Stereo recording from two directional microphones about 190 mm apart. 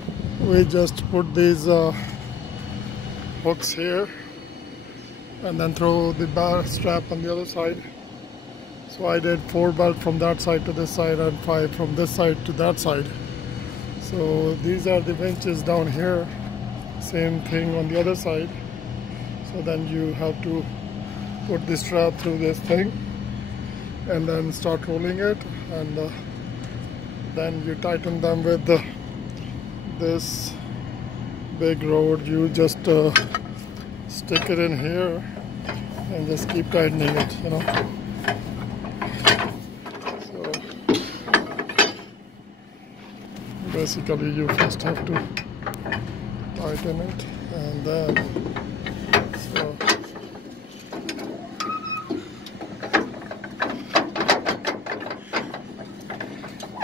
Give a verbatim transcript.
We just put these uh, hooks here and then throw the bar strap on the other side. So I did four belt from that side to this side and five from this side to that side. So these are the winches down here, same thing on the other side. So then you have to put the strap through this thing and then start rolling it, and uh, then you tighten them with the, this big rod. You just uh, stick it in here and just keep tightening it, you know. So basically you first have to tighten it, and then so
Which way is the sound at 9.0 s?
15° left (ahead or behind).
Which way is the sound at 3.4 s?
10° left (ahead or behind).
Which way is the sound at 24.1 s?
10° left (ahead or behind).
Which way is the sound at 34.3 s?
10° left (ahead or behind).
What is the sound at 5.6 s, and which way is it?
Speech, 35° left (ahead or behind).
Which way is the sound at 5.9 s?
20° left (ahead or behind).